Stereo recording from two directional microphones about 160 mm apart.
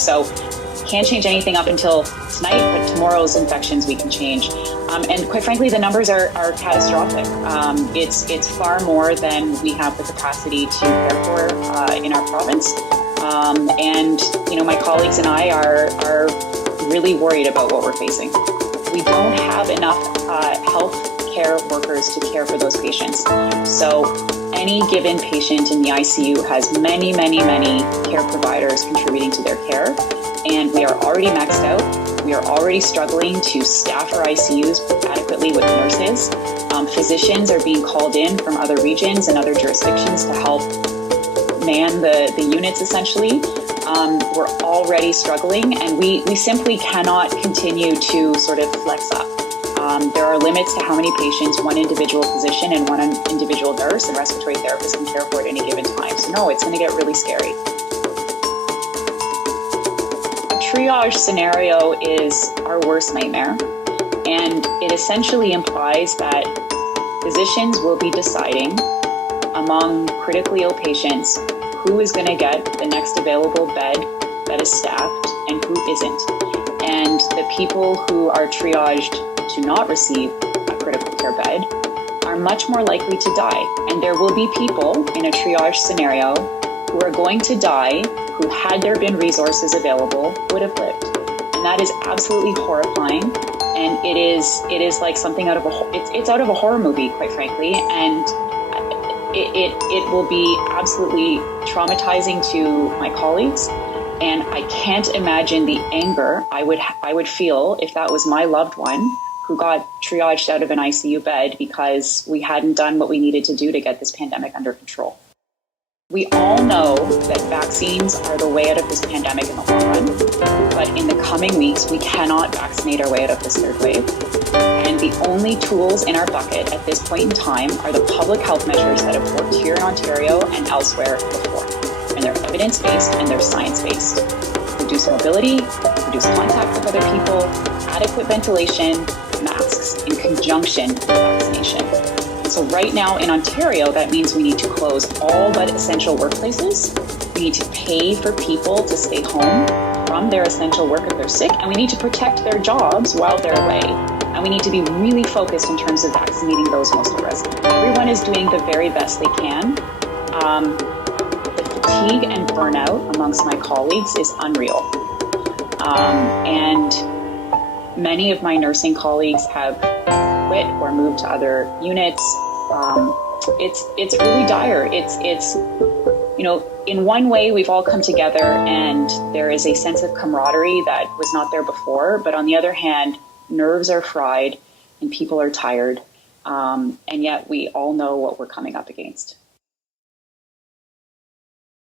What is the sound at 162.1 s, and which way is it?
Speech, 5° right (ahead or behind).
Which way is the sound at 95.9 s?
Centre (ahead or behind).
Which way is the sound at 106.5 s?
Centre (ahead or behind).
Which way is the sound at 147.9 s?
Centre (ahead or behind).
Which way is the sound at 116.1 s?
Centre (ahead or behind).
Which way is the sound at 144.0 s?
Centre (ahead or behind).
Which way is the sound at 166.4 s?
Centre (ahead or behind).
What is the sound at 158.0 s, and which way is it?
Speech, centre (ahead or behind).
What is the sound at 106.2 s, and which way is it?
Speech, 20° right (ahead or behind).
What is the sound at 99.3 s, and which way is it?
Speech, centre (ahead or behind).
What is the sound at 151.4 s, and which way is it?
Speech, centre (ahead or behind).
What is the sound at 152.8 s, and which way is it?
Speech, 5° right (ahead or behind).